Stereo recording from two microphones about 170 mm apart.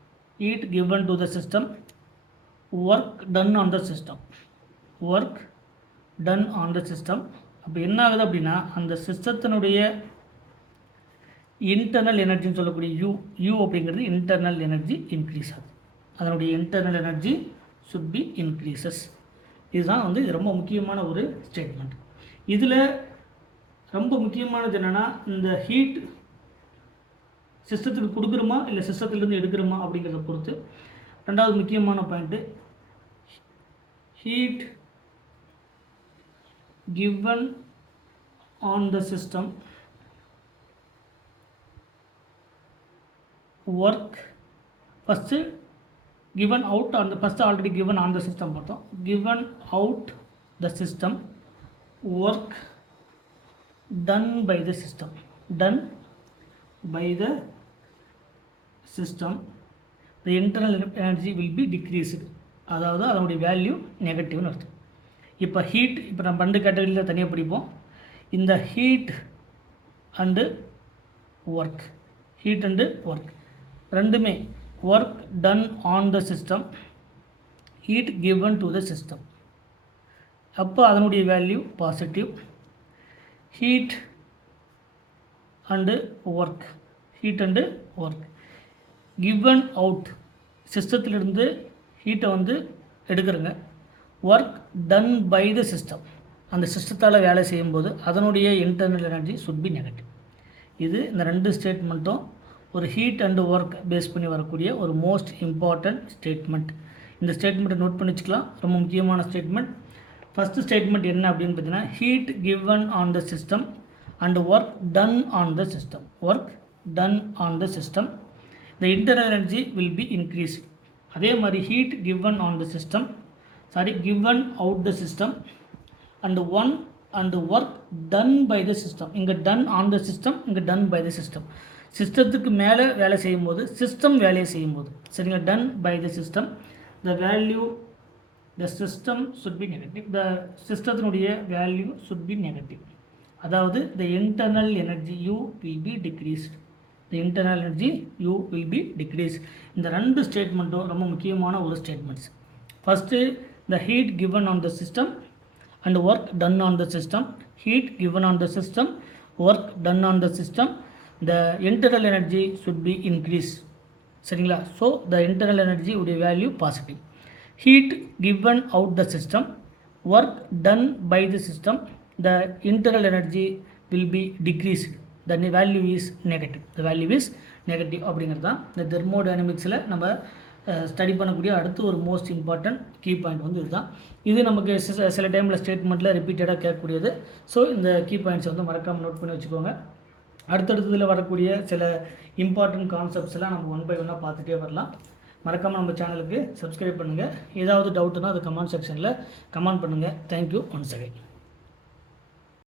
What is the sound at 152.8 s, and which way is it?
Speech, 45° right (ahead or behind).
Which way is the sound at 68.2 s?
60° right (ahead or behind).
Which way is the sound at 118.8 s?
60° right (ahead or behind).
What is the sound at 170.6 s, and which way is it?
Speech, 55° right (ahead or behind).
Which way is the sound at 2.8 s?
55° right (ahead or behind).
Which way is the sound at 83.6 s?
60° right (ahead or behind).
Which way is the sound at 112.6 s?
60° right (ahead or behind).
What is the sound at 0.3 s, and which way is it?
Speech, 55° right (ahead or behind).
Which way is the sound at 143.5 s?
50° right (ahead or behind).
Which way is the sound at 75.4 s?
55° right (ahead or behind).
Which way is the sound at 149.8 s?
65° right (ahead or behind).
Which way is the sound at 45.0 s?
50° right (ahead or behind).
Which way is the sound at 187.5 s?
50° right (ahead or behind).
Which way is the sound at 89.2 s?
60° right (ahead or behind).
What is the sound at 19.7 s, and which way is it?
Speech, 40° right (ahead or behind).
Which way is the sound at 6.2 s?
60° right (ahead or behind).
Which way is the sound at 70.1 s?
60° right (ahead or behind).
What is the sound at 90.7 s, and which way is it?
Speech, 50° right (ahead or behind).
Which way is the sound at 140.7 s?
55° right (ahead or behind).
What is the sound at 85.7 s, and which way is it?
A man's voice, 60° right (ahead or behind).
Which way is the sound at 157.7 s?
50° right (ahead or behind).